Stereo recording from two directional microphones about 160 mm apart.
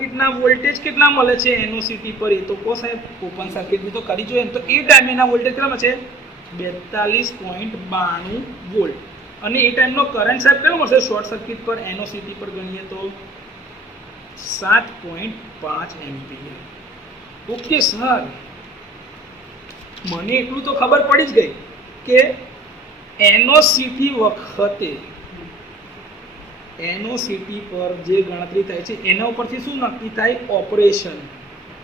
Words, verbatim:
સર્કિટના વોલ્ટેજ કેટલા મળે છે એનઓસીટી પર, એ તો કો સાહેબ ઓપન સર્કિટની તો કરી જોઈએ. તો એ ટાઈમેના વોલ્ટેજ કેટલા છે બેતાલીસ પોઈન્ટ બાણું વોલ્ટ. અને એ ટાઈમનો કરંટ સાહેબ કેટલો મળશે શોર્ટ સર્કિટ પર એનઓસીટી પર ગણીએ તો સાત પોઈન્ટ પાંચ એમ્પિયર. ઓકે સર, મને એટલું તો ખબર પડી જ ગઈ કે એનઓસીટી વખતે એનઓસીટી પર જે ગણતરી થાય છે એના ઉપરથી શું નક્કી થાય ઓપરેશન.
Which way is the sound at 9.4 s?
15° left (ahead or behind).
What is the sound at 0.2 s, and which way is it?
A man's voice, 15° left (ahead or behind).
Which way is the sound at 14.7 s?
15° left (ahead or behind).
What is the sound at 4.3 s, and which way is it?
A man's voice, 15° left (ahead or behind).